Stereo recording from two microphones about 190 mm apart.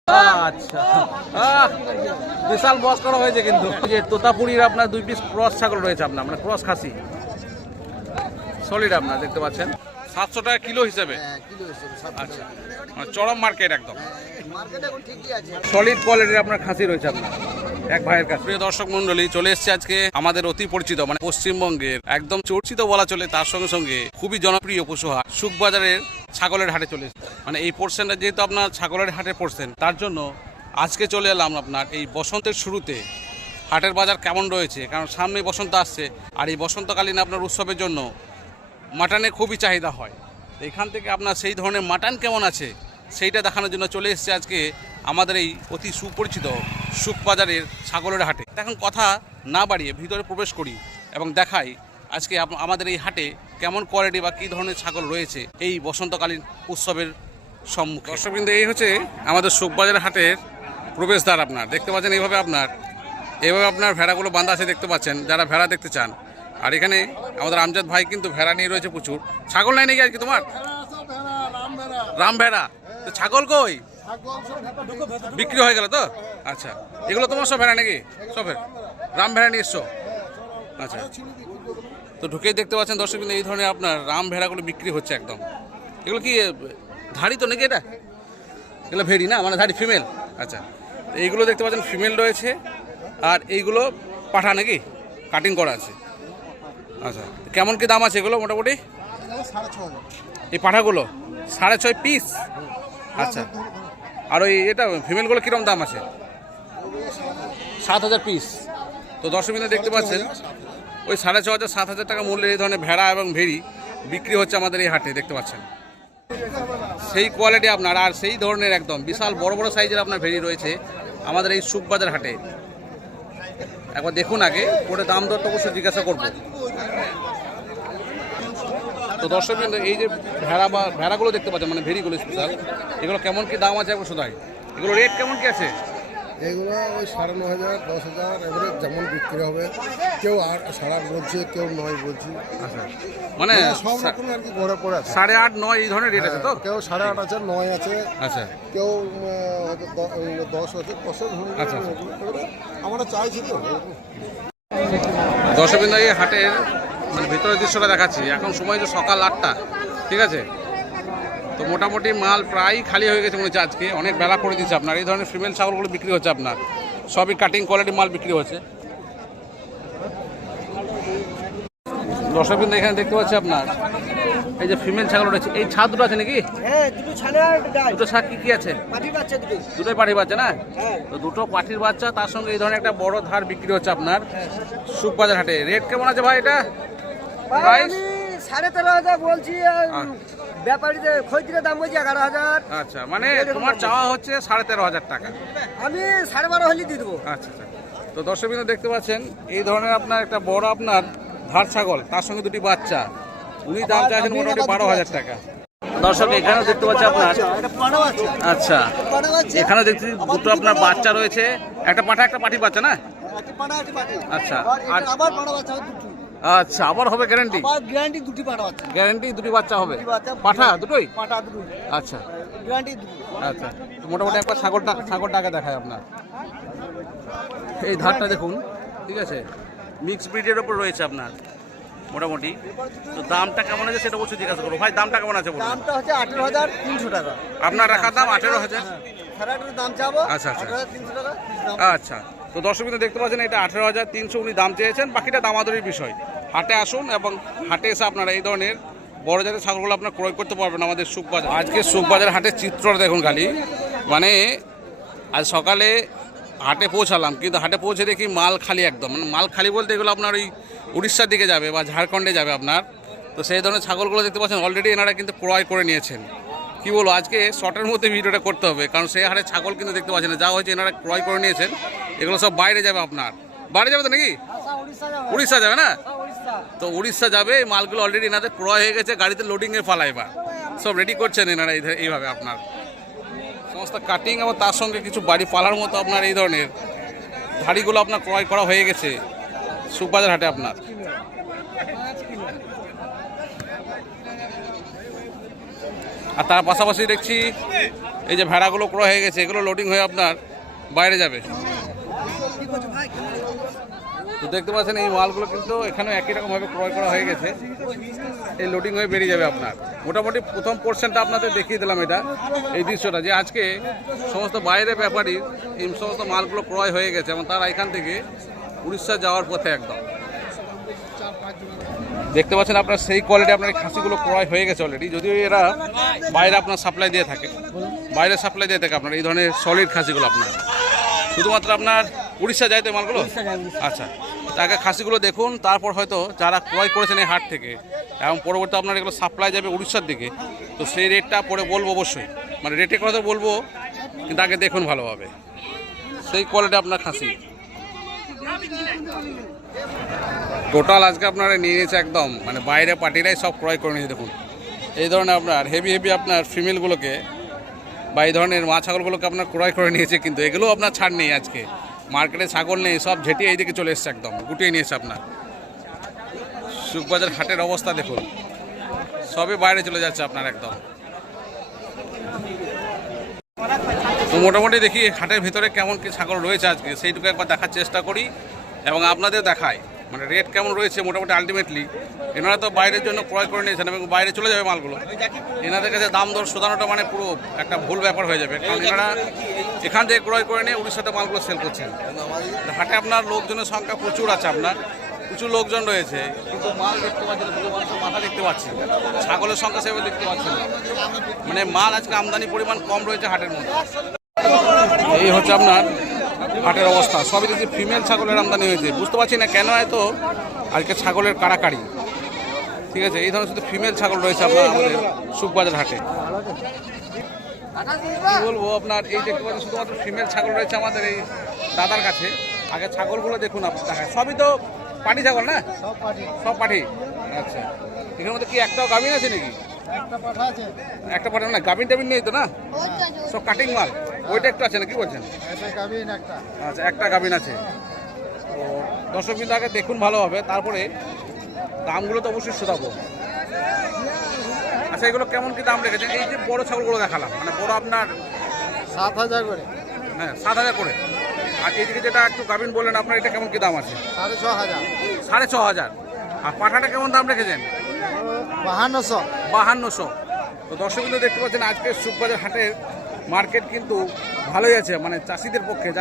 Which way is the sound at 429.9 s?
30° left (ahead or behind).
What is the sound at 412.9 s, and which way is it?
Speech, 10° left (ahead or behind).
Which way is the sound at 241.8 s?
10° left (ahead or behind).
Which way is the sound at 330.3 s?
35° left (ahead or behind).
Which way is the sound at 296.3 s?
5° left (ahead or behind).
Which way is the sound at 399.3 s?
5° right (ahead or behind).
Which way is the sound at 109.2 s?
5° left (ahead or behind).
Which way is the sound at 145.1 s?
15° left (ahead or behind).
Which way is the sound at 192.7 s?
10° left (ahead or behind).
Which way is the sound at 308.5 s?
Centre (ahead or behind).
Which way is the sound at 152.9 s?
45° right (ahead or behind).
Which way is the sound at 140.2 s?
55° right (ahead or behind).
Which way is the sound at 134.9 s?
15° left (ahead or behind).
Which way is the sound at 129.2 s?
5° left (ahead or behind).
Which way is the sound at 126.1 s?
15° right (ahead or behind).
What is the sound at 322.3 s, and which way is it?
Speech, 5° left (ahead or behind).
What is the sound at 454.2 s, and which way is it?
A man's voice, 5° right (ahead or behind).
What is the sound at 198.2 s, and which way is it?
Speech, 10° left (ahead or behind).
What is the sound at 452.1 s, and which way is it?
Speech, 10° left (ahead or behind).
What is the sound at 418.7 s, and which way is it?
A man's voice, 5° left (ahead or behind).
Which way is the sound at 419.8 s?
Centre (ahead or behind).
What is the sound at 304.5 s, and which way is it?
Speech, 5° right (ahead or behind).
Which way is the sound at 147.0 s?
10° right (ahead or behind).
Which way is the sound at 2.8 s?
10° left (ahead or behind).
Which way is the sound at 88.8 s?
20° left (ahead or behind).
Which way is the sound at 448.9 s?
5° left (ahead or behind).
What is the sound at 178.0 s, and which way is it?
A man's voice, 5° left (ahead or behind).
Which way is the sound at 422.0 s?
55° right (ahead or behind).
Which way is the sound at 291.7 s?
60° left (ahead or behind).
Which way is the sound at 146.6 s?
5° left (ahead or behind).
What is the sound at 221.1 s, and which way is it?
A man's voice, 10° left (ahead or behind).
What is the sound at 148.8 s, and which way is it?
Speech, 20° right (ahead or behind).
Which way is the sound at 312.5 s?
30° left (ahead or behind).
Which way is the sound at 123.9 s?
5° left (ahead or behind).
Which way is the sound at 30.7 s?
Centre (ahead or behind).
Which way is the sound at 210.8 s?
10° left (ahead or behind).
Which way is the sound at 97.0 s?
5° left (ahead or behind).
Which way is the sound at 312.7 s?
10° left (ahead or behind).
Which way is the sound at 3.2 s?
25° left (ahead or behind).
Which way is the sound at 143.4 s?
30° left (ahead or behind).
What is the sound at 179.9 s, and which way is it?
A man's voice, 5° left (ahead or behind).